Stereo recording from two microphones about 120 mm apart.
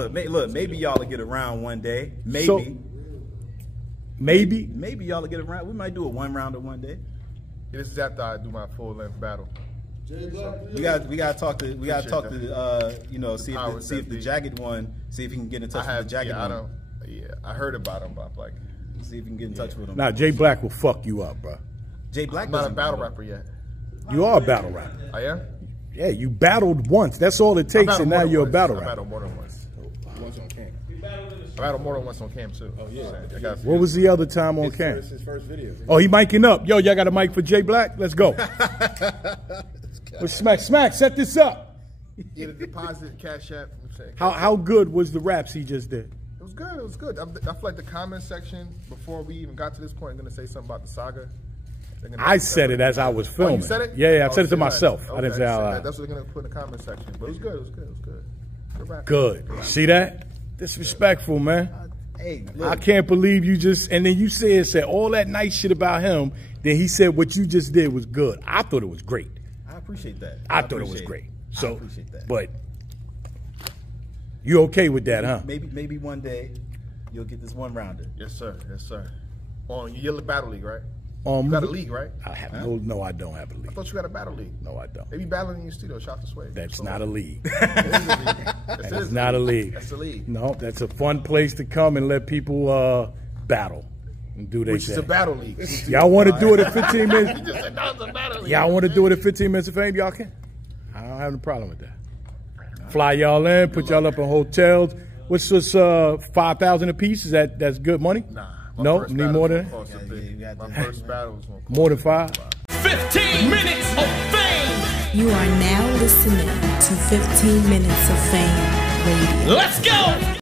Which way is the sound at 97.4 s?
10° right (ahead or behind).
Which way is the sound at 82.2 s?
25° right (ahead or behind).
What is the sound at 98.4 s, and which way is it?
Speech, 25° right (ahead or behind).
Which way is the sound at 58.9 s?
15° right (ahead or behind).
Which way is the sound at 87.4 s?
25° left (ahead or behind).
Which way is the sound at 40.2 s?
30° right (ahead or behind).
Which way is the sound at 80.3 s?
15° right (ahead or behind).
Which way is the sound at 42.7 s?
20° right (ahead or behind).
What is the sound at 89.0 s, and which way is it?
Speech, 15° right (ahead or behind).